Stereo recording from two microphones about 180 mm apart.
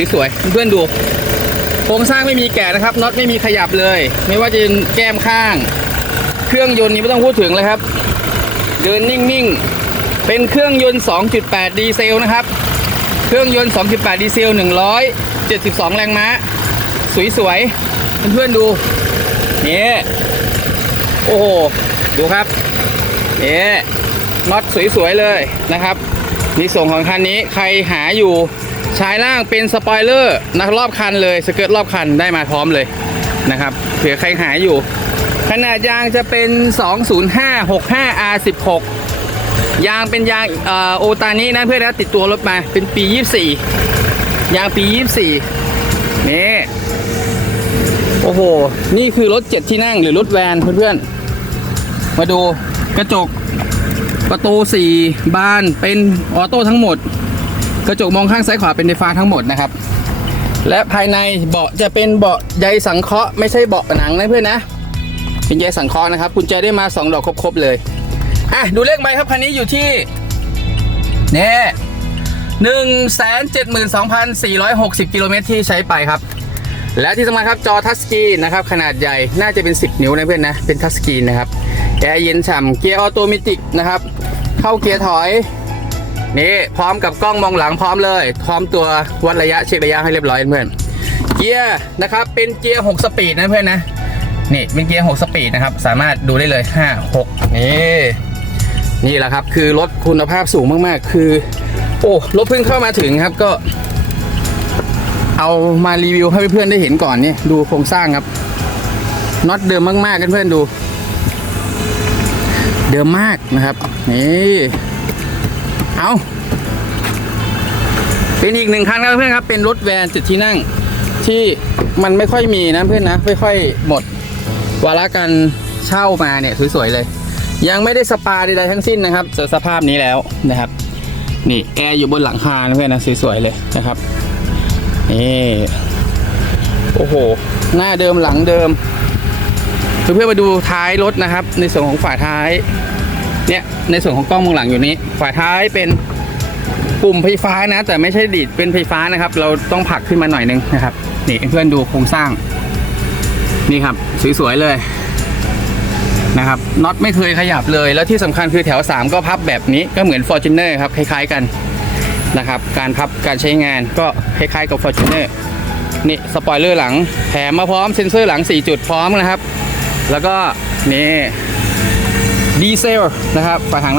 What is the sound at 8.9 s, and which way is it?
Speech, 10° right (ahead or behind).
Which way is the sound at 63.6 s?
20° right (ahead or behind).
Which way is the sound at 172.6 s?
10° right (ahead or behind).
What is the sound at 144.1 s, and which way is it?
Speech, centre (ahead or behind).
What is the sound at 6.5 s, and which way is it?
Speech, 15° right (ahead or behind).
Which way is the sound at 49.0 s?
30° left (ahead or behind).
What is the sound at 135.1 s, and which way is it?
Speech, 40° left (ahead or behind).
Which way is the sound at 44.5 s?
5° right (ahead or behind).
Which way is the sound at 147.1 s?
15° right (ahead or behind).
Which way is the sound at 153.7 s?
5° right (ahead or behind).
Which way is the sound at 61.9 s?
25° left (ahead or behind).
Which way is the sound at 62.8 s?
Centre (ahead or behind).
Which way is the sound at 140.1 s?
Centre (ahead or behind).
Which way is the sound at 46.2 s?
15° right (ahead or behind).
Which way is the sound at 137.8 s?
25° left (ahead or behind).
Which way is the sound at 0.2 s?
5° right (ahead or behind).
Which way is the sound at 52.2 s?
Centre (ahead or behind).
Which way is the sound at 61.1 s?
35° left (ahead or behind).